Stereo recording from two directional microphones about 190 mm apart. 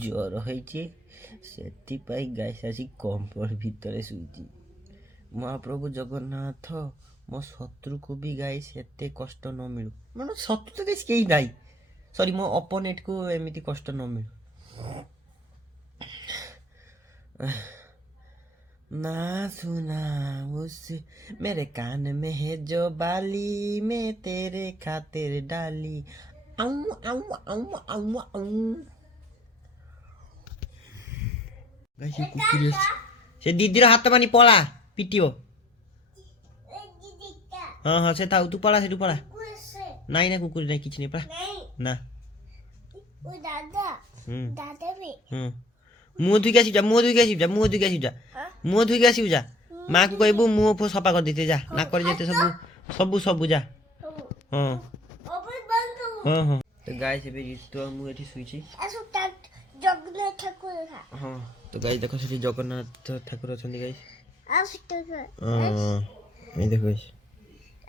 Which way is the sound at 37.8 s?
25° left (ahead or behind).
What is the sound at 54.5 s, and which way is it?
Speech, 15° left (ahead or behind).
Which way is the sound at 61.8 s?
30° right (ahead or behind).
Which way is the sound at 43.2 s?
20° right (ahead or behind).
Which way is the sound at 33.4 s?
30° left (ahead or behind).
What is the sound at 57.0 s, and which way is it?
A man's voice, 5° left (ahead or behind).